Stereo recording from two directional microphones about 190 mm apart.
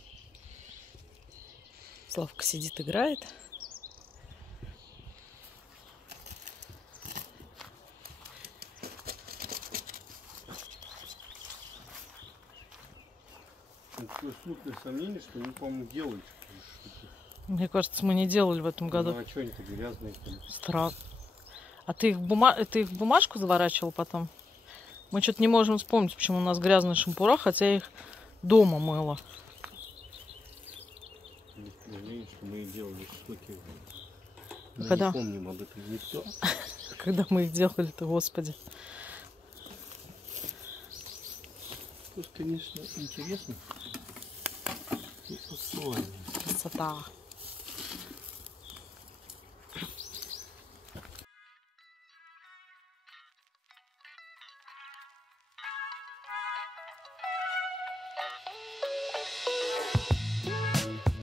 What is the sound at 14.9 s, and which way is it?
Speech, 15° right (ahead or behind).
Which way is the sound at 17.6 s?
5° right (ahead or behind).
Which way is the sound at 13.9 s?
10° right (ahead or behind).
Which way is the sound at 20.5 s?
5° right (ahead or behind).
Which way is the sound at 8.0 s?
55° right (ahead or behind).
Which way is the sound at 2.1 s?
5° left (ahead or behind).